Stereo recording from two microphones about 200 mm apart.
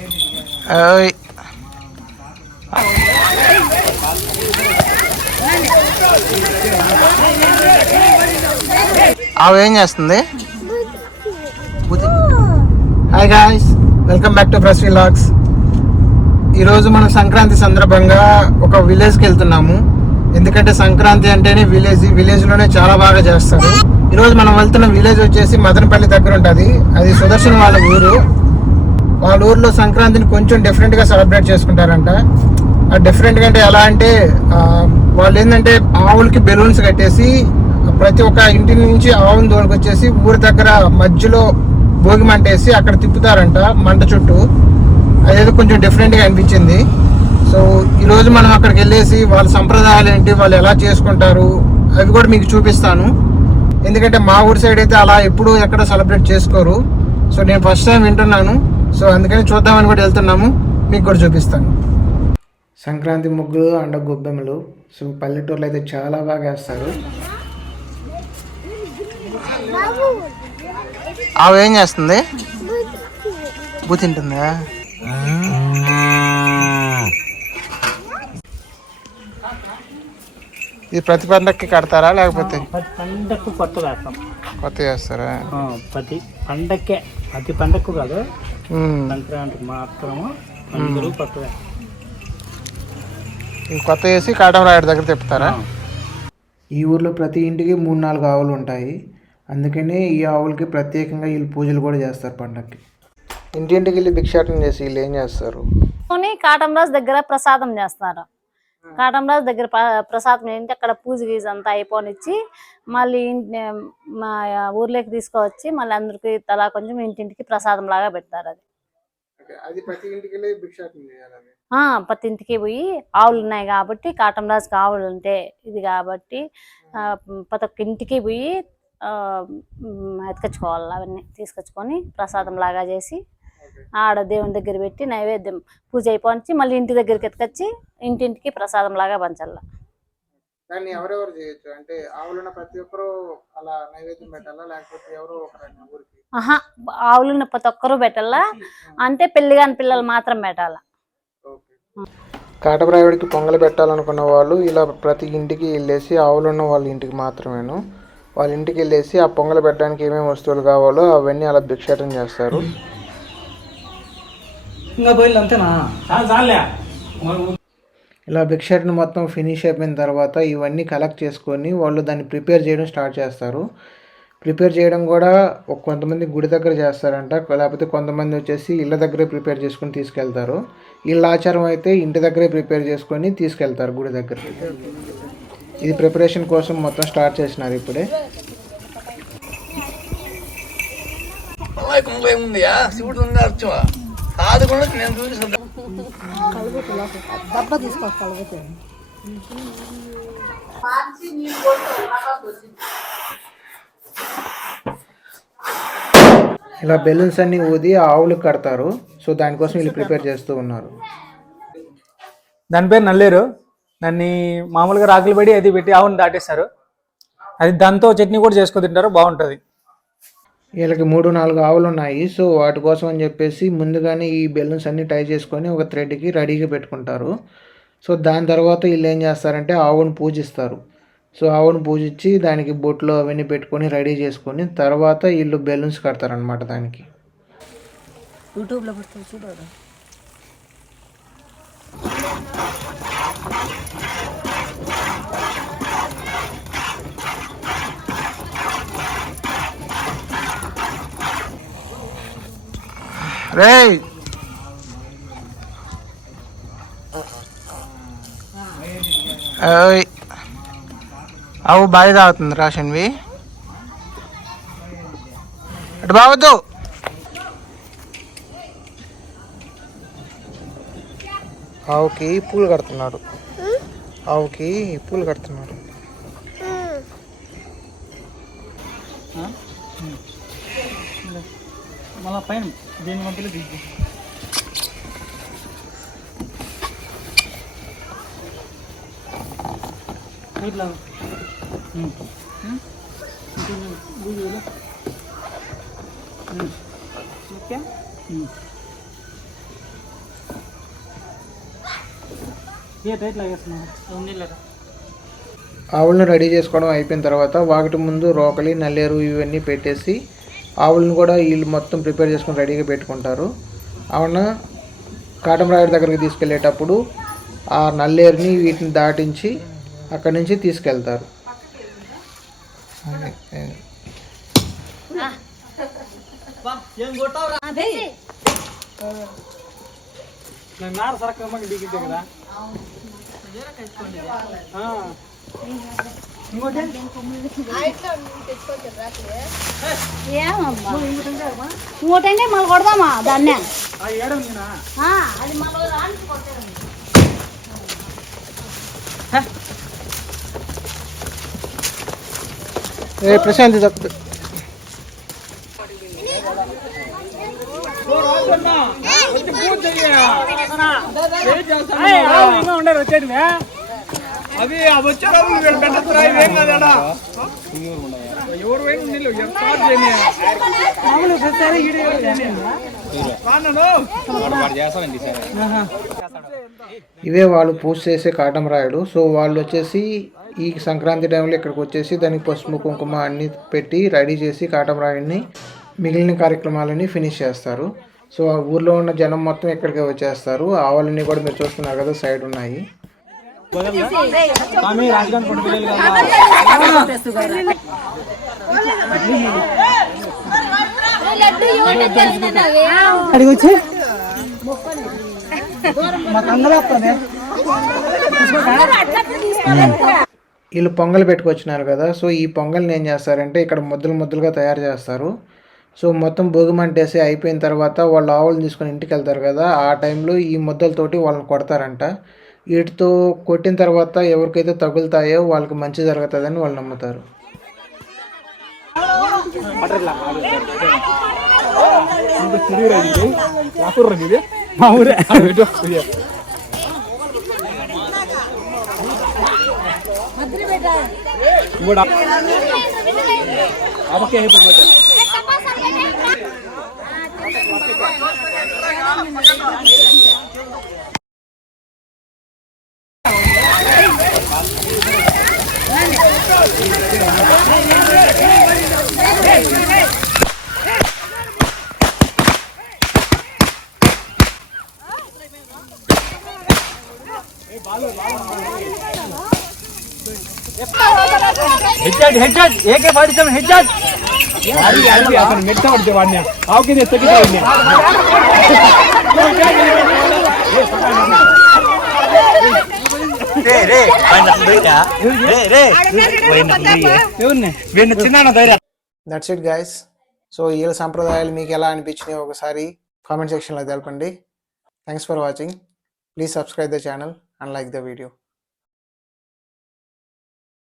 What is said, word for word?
Ay. ఆవు ఏం చేస్తుంది? Hi guys, welcome back to fresh vlogs. ఈరోజు మనం సంక్రాంతి సందర్భంగా ఒక విలేజ్కి వెళ్తున్నాము. ఎందుకంటే సంక్రాంతి అంటేనే విలేజ్, విలేజ్లోనే చాలా బాగా చేస్తారు. ఈరోజు మనం వెళ్తున్న విలేజ్ వచ్చేసి మదనపల్లి దగ్గర ఉంటుంది. అది సుదర్శన్ వాళ్ళ ఊరు. వాళ్ళ ఊర్లో సంక్రాంతిని కొంచెం డిఫరెంట్గా సెలబ్రేట్ చేసుకుంటారంట. ఆ డిఫరెంట్గా అంటే ఎలా అంటే వాళ్ళు ఏంటంటే ఆవులకి బెలూన్స్ కట్టేసి ప్రతి ఒక్క ఇంటి నుంచి ఆవుని తోలుకొచ్చేసి ఊరి దగ్గర మధ్యలో భోగి మంట వేసి అక్కడ తిప్పుతారంట మంట చుట్టూ. అదేదో కొంచెం డిఫరెంట్గా అనిపించింది. సో ఈరోజు మనం అక్కడికి వెళ్ళేసి వాళ్ళ సంప్రదాయాలు ఏంటి, వాళ్ళు ఎలా చేసుకుంటారు అవి కూడా మీకు చూపిస్తాను. ఎందుకంటే మా ఊరి సైడ్ అయితే అలా ఎప్పుడూ ఎక్కడ సెలబ్రేట్ చేసుకోరు. సో నేను ఫస్ట్ టైం వింటున్నాను. సో అందుకని చూద్దామని కూడా వెళ్తున్నాము, మీకు కూడా చూపిస్తాను. సంక్రాంతి ముగ్గులు అండ్ గొబ్బెమ్మలు సో పల్లెటూరులో అయితే చాలా బాగా వేస్తారు. ఆవు ఏం చేస్తుంది? బూ తింటుందా? ఇది ప్రతి పండక్కి కడతారా లేకపోతే ప్రతి పండక్కు కొత్త వేస్తాం? కొత్త చేస్తారా? ప్రతి పండక్కే, ప్రతి పండక్కు కాదు, సంక్రాంతికి మాత్రము అందరూ కొత్త వేస్తాం. కొత్త వేసి కాటమరాయుడు దగ్గర తిప్పుతారా? ఈ ఊర్లో ప్రతి ఇంటికి మూడు నాలుగు ఆవులు ఉంటాయి. అందుకని ఈ ఆవులకి ప్రత్యేకంగా వీళ్ళు పూజలు కూడా చేస్తారు పండక్కి. ఇంటింటికి వెళ్ళి భిక్షాటన చేసి వీళ్ళు ఏం చేస్తారు? కాటమరాజు దగ్గర ప్రసాదం చేస్తారు. కాటమరాజు దగ్గర ప్రసాదం ఏంటి, అక్కడ పూజ గీజ అంతా అయిపోనిచ్చి మళ్ళీ మా ఊర్లోకి తీసుకువచ్చి మళ్ళీ అందరికి తలా కొంచెం ఇంటింటికి ప్రసాదం లాగా పెడతారు. అది ప్రతి ఇంటికి పోయి ఆవులు ఉన్నాయి కాబట్టి కాటమరాజుకి ఆవులు ఉంటే ఇది కాబట్టి ప్రతి ఒక్క ఇంటికి పోయి ఎత్తుకొచ్చుకోవాలి. అవన్నీ తీసుకొచ్చుకొని ప్రసాదం లాగా చేసి ఆడ దేవుని దగ్గర పెట్టి నైవేద్యం పూజ అయిపోయి మళ్ళీ ఇంటి దగ్గరికి ఎత్తుకొచ్చి ఇంటింటికి ప్రసాదం లాగా పంచాల. ఆహా, ఆవులను ప్రతి ఒక్కరు పెట్టాలా, అంటే పెళ్లి కాని పిల్లలు మాత్రం పెట్టాలా. కాటమరాయుడికి పొంగలి పెట్టాలనుకున్న వాళ్ళు ఇలా ప్రతి ఇంటికి వెళ్ళేసి ఆవులున్న వాళ్ళ ఇంటికి మాత్రమేను వాళ్ళ ఇంటికి వెళ్ళేసి ఆ పొంగలి పెట్టడానికి ఏమేమి వస్తువులు కావాలో అవన్నీ అలా భిక్షాటన చేస్తారు. ఇలా భిక్షాటన మొత్తం ఫినిష్ అయిపోయిన తర్వాత ఇవన్నీ కలెక్ట్ చేసుకొని వాళ్ళు దాన్ని ప్రిపేర్ చేయడం స్టార్ట్ చేస్తారు. ప్రిపేర్ చేయడం కూడా కొంతమంది గుడి దగ్గర చేస్తారంట, లేకపోతే కొంతమంది వచ్చేసి ఇళ్ళ దగ్గరే ప్రిపేర్ చేసుకొని తీసుకెళ్తారు. వీళ్ళ ఆచారం అయితే ఇంటి దగ్గరే ప్రిపేర్ చేసుకొని తీసుకెళ్తారు గుడి దగ్గరికి. ఇది ప్రిపరేషన్ కోసం మొత్తం స్టార్ట్ చేసినారు ఇప్పుడే. ఇలా బెలూన్స్ అన్ని ఊది ఆవులకు కడతారు. సో దానికోసం వీళ్ళు ప్రిపేర్ చేస్తూ ఉన్నారు. దాని పేరు నల్లేరు. దాన్ని మామూలుగా రాకులు పడి అది పెట్టి ఆవుని దాటేస్తారు. అది దాంతో చట్నీ కూడా చేసుకొని తింటారు, బాగుంటుంది. వీళ్ళకి మూడు నాలుగు ఆవులు ఉన్నాయి. సో వాటి కోసం అని చెప్పేసి ముందుగానే ఈ బెలూన్స్ అన్ని టై చేసుకొని ఒక థ్రెడ్కి రెడీగా పెట్టుకుంటారు. సో దాని తర్వాత వీళ్ళు ఏం చేస్తారంటే ఆవును పూజిస్తారు. సో ఆవును పూజించి దానికి బొట్లు అవన్నీ పెట్టుకొని రెడీ చేసుకొని తర్వాత వీళ్ళు బెలూన్స్ కడతారనమాట. దానికి యూట్యూబ్లో చూడాలి. రే ఆవు బాగా తాగుతుంది రాషన్వి. అటు బావద్దు. ఆవుకి పూలు కడుతున్నాడు ఆవుకి పూలు కడుతున్నాడు మళ్ళా పైన దీని మధ్యలో దిగు ఇట్లా ఓకే ఆవులను రెడీ చేసుకోవడం అయిపోయిన తర్వాత వాటి ముందు రోకలి నల్లేరు ఇవన్నీ పెట్టేసి ఆవులను కూడా వీళ్ళు మొత్తం ప్రిపేర్ చేసుకొని రెడీగా పెట్టుకుంటారు. ఆవున కాటమరాయుడు దగ్గరికి తీసుకెళ్ళేటప్పుడు ఆ నల్లేరుని వీటిని దాటించి అక్కడి నుంచి తీసుకెళ్తారు. ఇంకోటంటే మళ్ళీ కొడదామా దాన్ని అది ఏ ప్రశాంతి తప్ప ఉండరు వచ్చేది అవి వచ్చే ఏం కదా ఎవరు ఇవే వాళ్ళు పూజ చేసే కాటమరాయుడు. సో వాళ్ళు వచ్చేసి ఈ సంక్రాంతి టైంలో ఇక్కడికి వచ్చేసి దానికి పసుపు కుంకుమ అన్ని పెట్టి రెడీ చేసి కాటమరాయుడిని మిగిలిన కార్యక్రమాలని ఫినిష్ చేస్తారు. సో ఆ ఊర్లో ఉన్న జనం మొత్తం ఇక్కడికే వచ్చేస్తారు. ఆవులన్నీ కూడా మీరు చూస్తున్నారు కదా సైడ్ ఉన్నాయి. అడిగొచ్చి వీళ్ళు పొంగల్ పెట్టుకొచ్చినారు కదా. సో ఈ పొంగల్ని ఏం చేస్తారంటే ఇక్కడ ముద్దలు ముద్దలుగా తయారు చేస్తారు. సో మొత్తం భోగిమంటేసి అయిపోయిన తర్వాత వాళ్ళు ఆవులు తీసుకొని ఇంటికి వెళ్తారు కదా, ఆ టైంలో ఈ ముద్దలతోటి వాళ్ళని కొడతారంట. వీటితో కొట్టిన తర్వాత ఎవరికైతే తగులుతాయో వాళ్ళకి మంచి జరుగుతుందని వాళ్ళు నమ్ముతారు. హెడ్జాడ్ హెడ్జాడ్ ఏకే బాడీ సమ్ హెడ్జాడ్ ఆడి ఆడి అతను మెట్ట పడితే వాడిని ఆవుకి ఎత్తకి వాడిని రే రే బండ దొయితా రే రే ఎవనే వెన్న చిన్నన దైరా. That's it guys. సో ఈ సంప్రదాయాలు మీకు ఎలా అనిపించినాయో ఒకసారి కామెంట్ సెక్షన్లో తెలపండి. Thanks for watching. Please subscribe the channel and like the video.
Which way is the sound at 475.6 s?
45° left (ahead or behind).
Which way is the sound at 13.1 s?
Centre (ahead or behind).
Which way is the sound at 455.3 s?
50° left (ahead or behind).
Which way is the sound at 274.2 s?
Centre (ahead or behind).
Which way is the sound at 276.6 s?
20° left (ahead or behind).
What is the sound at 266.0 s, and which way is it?
Speech, centre (ahead or behind).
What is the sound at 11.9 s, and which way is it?
Music, centre (ahead or behind).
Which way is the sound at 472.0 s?
5° left (ahead or behind).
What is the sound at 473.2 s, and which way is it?
Speech, centre (ahead or behind).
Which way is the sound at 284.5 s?
5° right (ahead or behind).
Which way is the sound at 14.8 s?
Centre (ahead or behind).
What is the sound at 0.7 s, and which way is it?
A man's voice, 5° right (ahead or behind).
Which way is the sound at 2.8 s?
45° left (ahead or behind).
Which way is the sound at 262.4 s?
Centre (ahead or behind).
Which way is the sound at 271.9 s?
5° left (ahead or behind).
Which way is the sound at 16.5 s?
Centre (ahead or behind).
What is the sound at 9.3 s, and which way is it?
A man's voice, centre (ahead or behind).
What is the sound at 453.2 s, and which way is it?
Slosh, 40° left (ahead or behind).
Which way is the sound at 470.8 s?
20° left (ahead or behind).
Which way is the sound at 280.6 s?
50° left (ahead or behind).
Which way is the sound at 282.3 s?
Centre (ahead or behind).